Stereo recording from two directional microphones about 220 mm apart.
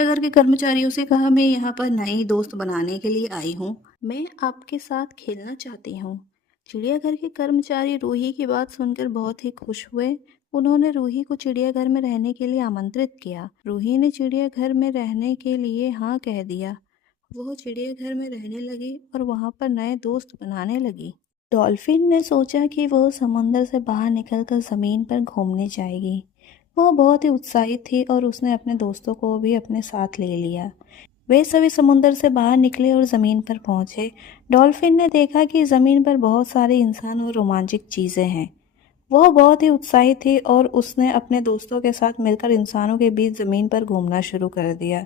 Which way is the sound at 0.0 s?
40° left (ahead or behind).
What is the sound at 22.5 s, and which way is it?
A woman's voice, 40° left (ahead or behind).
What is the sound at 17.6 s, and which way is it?
Speech, 50° left (ahead or behind).